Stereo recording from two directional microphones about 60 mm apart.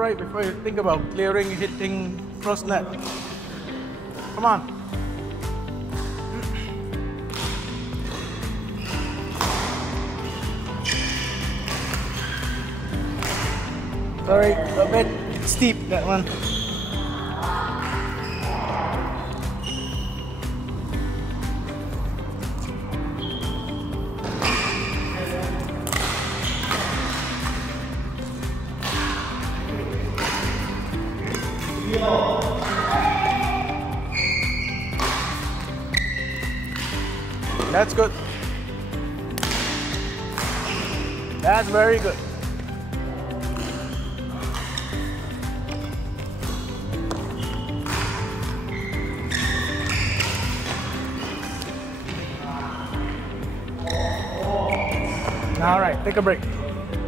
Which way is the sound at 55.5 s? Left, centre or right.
Right.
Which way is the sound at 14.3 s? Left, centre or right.
Right.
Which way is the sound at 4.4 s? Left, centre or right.
Right.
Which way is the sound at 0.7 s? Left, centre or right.
Right.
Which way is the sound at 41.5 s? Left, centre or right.
Right.